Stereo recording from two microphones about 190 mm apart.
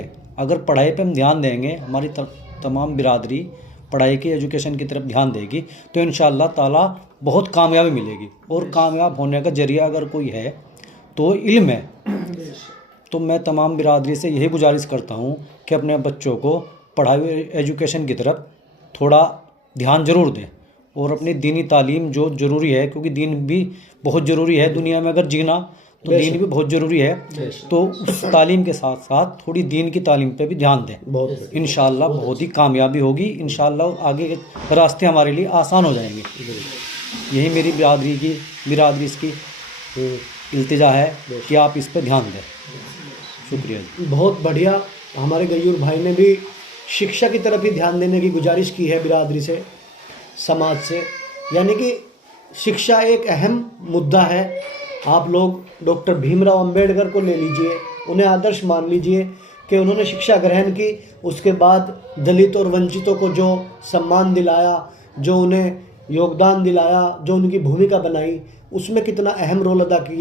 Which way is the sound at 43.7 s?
40° left (ahead or behind).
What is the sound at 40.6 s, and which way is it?
Speech, 40° left (ahead or behind).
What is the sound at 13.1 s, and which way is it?
Speech, 40° left (ahead or behind).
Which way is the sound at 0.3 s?
40° left (ahead or behind).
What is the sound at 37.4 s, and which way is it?
Speech, 40° left (ahead or behind).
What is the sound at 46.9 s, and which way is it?
Speech, 40° left (ahead or behind).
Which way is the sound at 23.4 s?
40° left (ahead or behind).